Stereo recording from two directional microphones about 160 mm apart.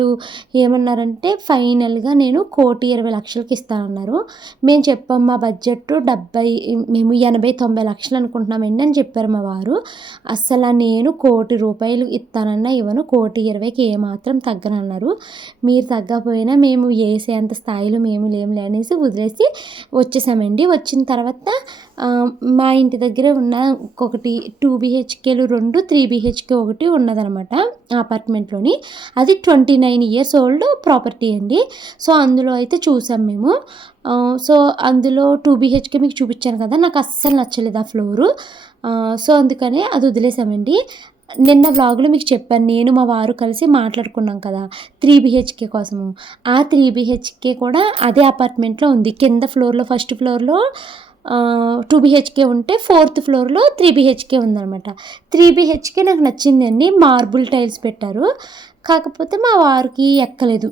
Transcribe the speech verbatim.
ఏమన్నారంటే ఫైనల్గా నేను కోటి ఇరవై లక్షలకి ఇస్తానన్నారు. మేము చెప్పాం మా బడ్జెట్ డెబ్బై మేము ఎనభై తొంభై లక్షలు అనుకుంటున్నామండి అని చెప్పారు మా వారు. అసలు నేను కోటి రూపాయలు ఇస్తానన్నా ఇవ్వను, కోటి ఇరవైకి ఏమాత్రం తగ్గనన్నారు. మీరు తగ్గపోయినా మేము వేసేంత స్థాయిలో మేము లేములే అనేసి వదిలేసి వచ్చేసామండి. వచ్చిన తర్వాత మా ఇంటి దగ్గర ఉన్న ఒకటి టూ బీహెచ్కేలు రెండు త్రీ బీహెచ్కే ఒకటి ఉన్నదనమాట అపార్ట్మెంట్లోని. అది twenty nine years old property అండి. సో అందులో అయితే చూసాం మేము. సో అందులో టూ బీహెచ్కే మీకు చూపించాను కదా, నాకు అస్సలు నచ్చలేదు ఆ ఫ్లోరు. సో అందుకనే అది వదిలేసామండి. నిన్న వ్లాగ్లో మీకు చెప్పాను, నేను మా వారు కలిసి మాట్లాడుకున్నాం కదా త్రీ బీహెచ్కే కోసము. ఆ త్రీ బీహెచ్కే కూడా అదే అపార్ట్మెంట్లో ఉంది. కింద ఫ్లోర్లో ఫస్ట్ ఫ్లోర్లో టూ బీహెచ్కే ఉంటే ఫోర్త్ ఫ్లోర్లో త్రీ బీహెచ్కే ఉందన్నమాట. త్రీ బీహెచ్కే నాకు నచ్చిందండి, మార్బుల్ టైల్స్ పెట్టారు. కాకపోతే మా వారికి ఎక్కలేదు,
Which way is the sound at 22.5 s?
35° right (ahead or behind).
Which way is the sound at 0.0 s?
30° right (ahead or behind).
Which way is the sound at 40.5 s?
30° right (ahead or behind).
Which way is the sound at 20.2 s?
35° right (ahead or behind).